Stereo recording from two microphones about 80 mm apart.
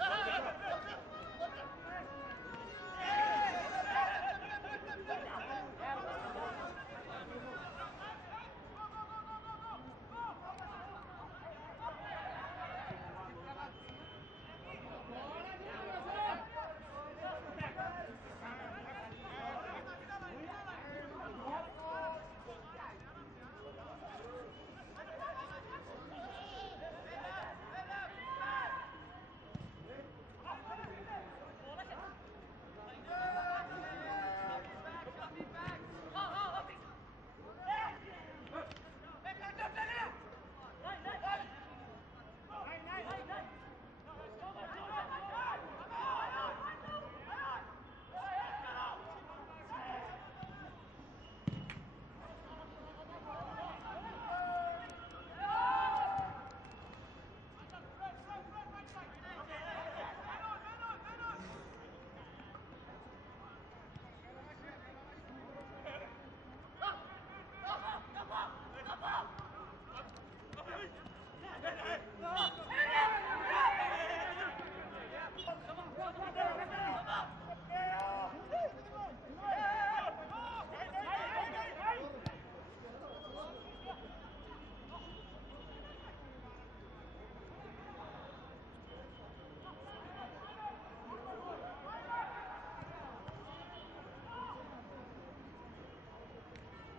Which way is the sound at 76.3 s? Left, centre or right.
Left.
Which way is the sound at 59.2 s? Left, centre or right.
Centre.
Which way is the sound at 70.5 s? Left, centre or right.
Centre.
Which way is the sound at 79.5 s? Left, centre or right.
Centre.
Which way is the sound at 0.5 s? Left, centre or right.
Centre.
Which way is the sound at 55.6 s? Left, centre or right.
Centre.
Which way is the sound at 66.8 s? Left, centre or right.
Right.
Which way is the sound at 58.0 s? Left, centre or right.
Centre.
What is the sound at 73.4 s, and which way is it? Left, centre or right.
Chatter, centre.